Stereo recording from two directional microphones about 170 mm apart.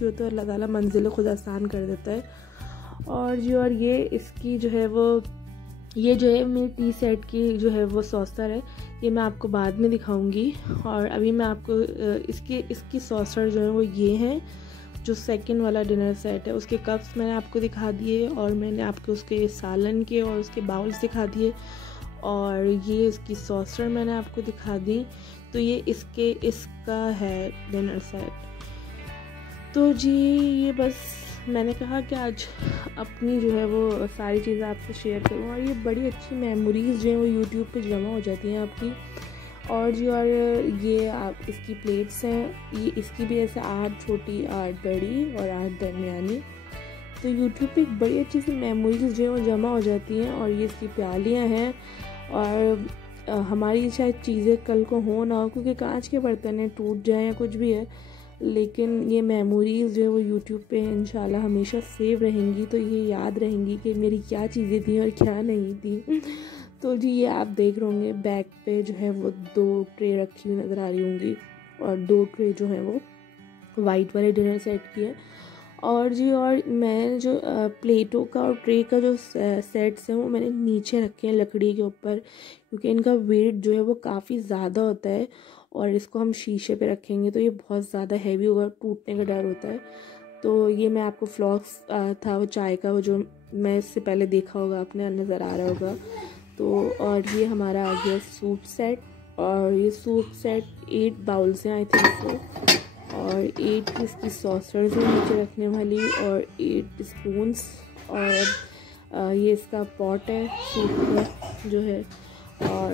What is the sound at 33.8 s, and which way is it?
Speech, 5° left (ahead or behind).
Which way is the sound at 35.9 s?
20° left (ahead or behind).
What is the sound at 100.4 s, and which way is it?
Music, 35° left (ahead or behind).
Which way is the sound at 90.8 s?
30° left (ahead or behind).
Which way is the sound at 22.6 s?
25° left (ahead or behind).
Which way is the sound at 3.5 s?
15° left (ahead or behind).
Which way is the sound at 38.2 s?
30° left (ahead or behind).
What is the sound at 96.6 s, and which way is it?
Speech, 25° left (ahead or behind).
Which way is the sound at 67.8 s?
25° left (ahead or behind).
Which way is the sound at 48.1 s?
20° left (ahead or behind).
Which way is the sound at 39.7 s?
20° left (ahead or behind).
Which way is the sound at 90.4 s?
25° left (ahead or behind).